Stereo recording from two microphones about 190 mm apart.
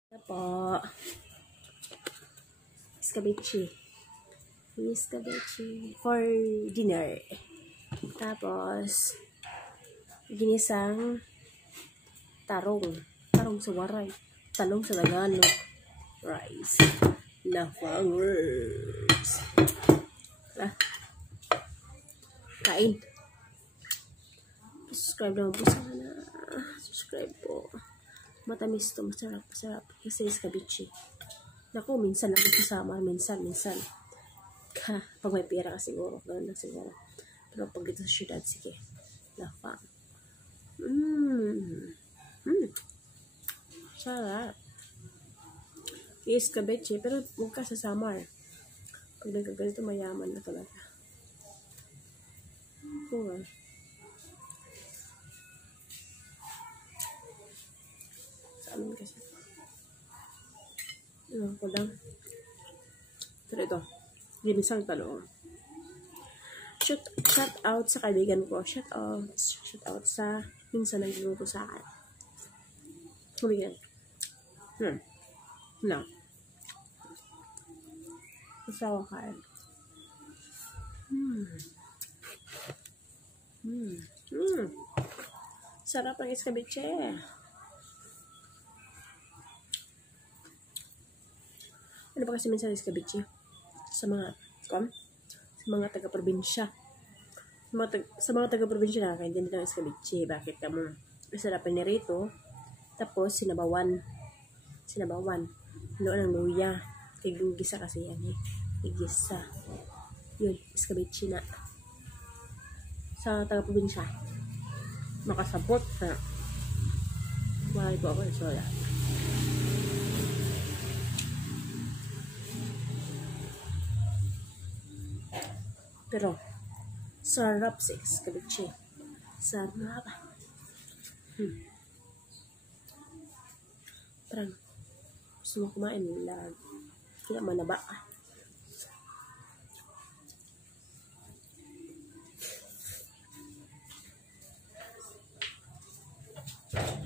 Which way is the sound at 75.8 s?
20° left (ahead or behind).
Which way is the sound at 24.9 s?
15° left (ahead or behind).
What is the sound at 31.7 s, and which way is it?
Speech, 20° left (ahead or behind).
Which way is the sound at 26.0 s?
20° left (ahead or behind).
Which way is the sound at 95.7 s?
20° left (ahead or behind).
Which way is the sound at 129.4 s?
15° left (ahead or behind).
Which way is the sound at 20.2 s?
10° left (ahead or behind).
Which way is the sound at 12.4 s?
15° left (ahead or behind).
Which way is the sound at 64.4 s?
20° left (ahead or behind).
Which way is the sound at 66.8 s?
20° left (ahead or behind).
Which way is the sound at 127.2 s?
15° left (ahead or behind).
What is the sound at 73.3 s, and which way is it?
Speech, 20° left (ahead or behind).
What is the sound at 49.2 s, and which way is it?
Speech, 20° left (ahead or behind).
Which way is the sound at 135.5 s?
20° left (ahead or behind).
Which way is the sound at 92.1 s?
20° left (ahead or behind).